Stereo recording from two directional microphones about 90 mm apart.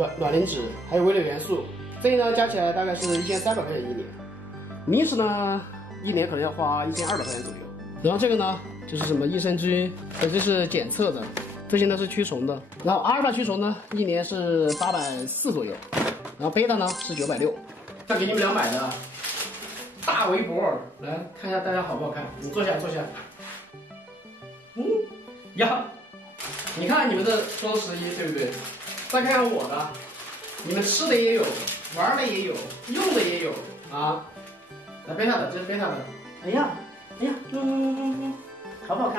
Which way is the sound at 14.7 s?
Centre (ahead or behind).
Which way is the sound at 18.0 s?
20° right (ahead or behind).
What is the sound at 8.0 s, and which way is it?
Speech, 20° left (ahead or behind).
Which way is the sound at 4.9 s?
25° left (ahead or behind).